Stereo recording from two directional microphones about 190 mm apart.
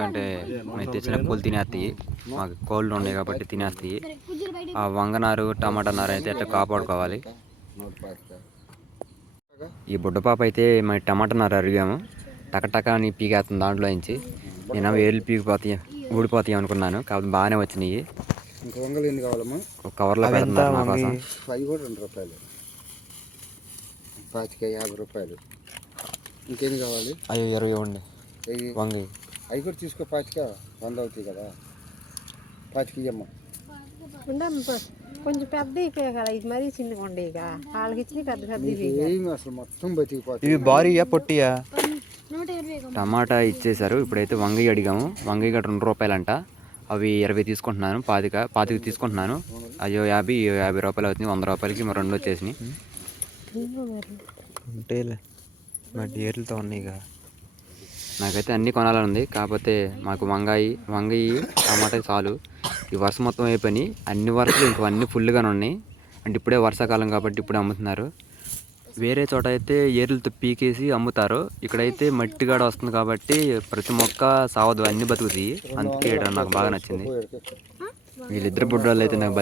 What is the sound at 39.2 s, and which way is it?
Speech, 25° left (ahead or behind).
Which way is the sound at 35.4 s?
60° left (ahead or behind).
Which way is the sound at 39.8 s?
20° left (ahead or behind).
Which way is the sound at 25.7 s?
25° left (ahead or behind).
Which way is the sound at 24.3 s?
25° left (ahead or behind).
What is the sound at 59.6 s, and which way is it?
Speech, 10° right (ahead or behind).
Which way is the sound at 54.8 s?
10° left (ahead or behind).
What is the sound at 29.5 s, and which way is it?
Speech, 40° left (ahead or behind).